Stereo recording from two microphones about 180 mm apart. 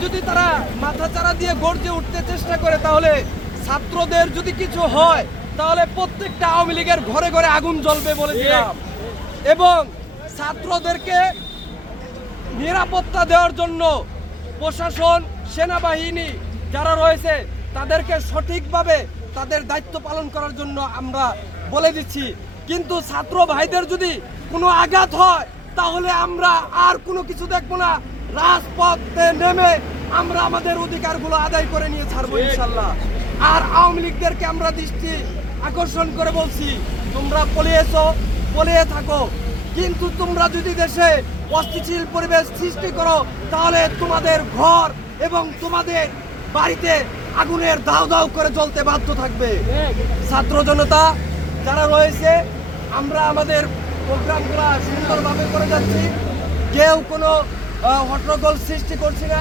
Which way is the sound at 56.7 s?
15° right (ahead or behind).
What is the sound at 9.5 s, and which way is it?
Speech, 5° right (ahead or behind).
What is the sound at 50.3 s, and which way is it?
Speech, 15° right (ahead or behind).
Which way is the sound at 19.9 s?
15° right (ahead or behind).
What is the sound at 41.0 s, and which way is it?
Speech, 20° right (ahead or behind).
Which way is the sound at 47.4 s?
20° right (ahead or behind).